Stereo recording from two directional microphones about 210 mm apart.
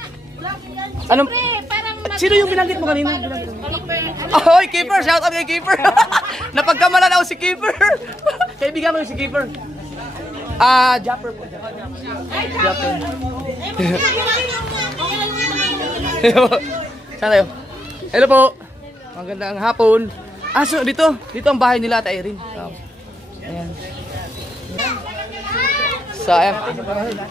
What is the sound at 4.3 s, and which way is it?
Speech, centre (ahead or behind).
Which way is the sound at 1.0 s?
10° right (ahead or behind).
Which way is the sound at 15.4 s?
35° right (ahead or behind).